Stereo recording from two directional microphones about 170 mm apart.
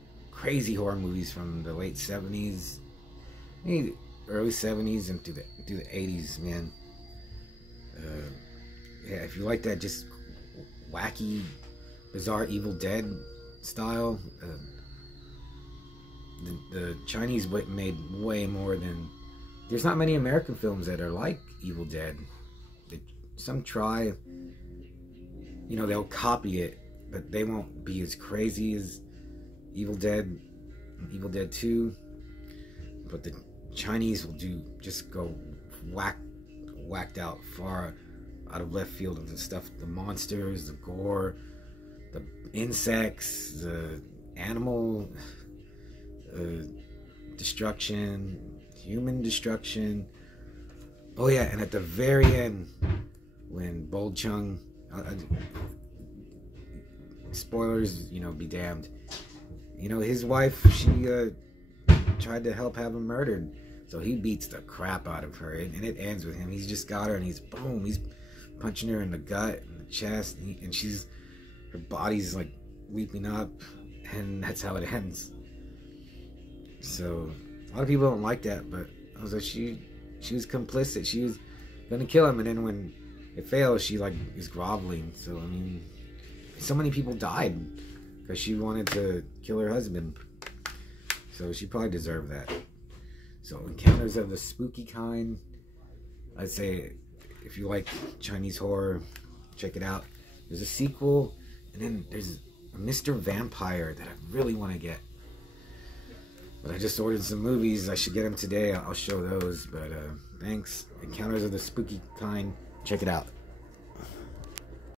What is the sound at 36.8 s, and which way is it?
Speech, centre (ahead or behind).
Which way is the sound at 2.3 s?
15° left (ahead or behind).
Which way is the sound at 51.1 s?
Centre (ahead or behind).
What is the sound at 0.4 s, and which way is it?
Speech, 10° left (ahead or behind).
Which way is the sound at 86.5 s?
5° left (ahead or behind).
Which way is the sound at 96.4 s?
10° left (ahead or behind).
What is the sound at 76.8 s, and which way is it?
Speech, centre (ahead or behind).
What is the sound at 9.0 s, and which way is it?
Speech, centre (ahead or behind).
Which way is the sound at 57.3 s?
5° left (ahead or behind).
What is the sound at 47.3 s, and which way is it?
Speech, 5° left (ahead or behind).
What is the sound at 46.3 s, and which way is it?
Music, 5° left (ahead or behind).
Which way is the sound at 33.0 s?
5° left (ahead or behind).